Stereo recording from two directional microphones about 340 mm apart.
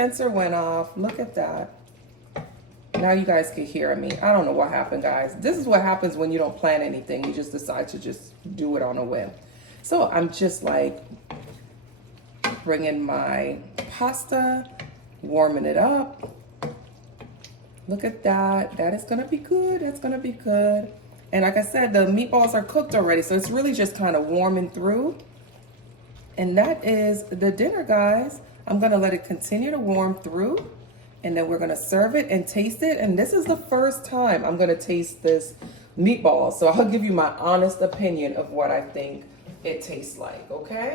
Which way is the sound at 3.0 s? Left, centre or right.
Right.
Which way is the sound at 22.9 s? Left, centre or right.
Centre.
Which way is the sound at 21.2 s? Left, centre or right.
Right.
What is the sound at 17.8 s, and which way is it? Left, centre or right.
Speech, right.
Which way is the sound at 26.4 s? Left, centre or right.
Right.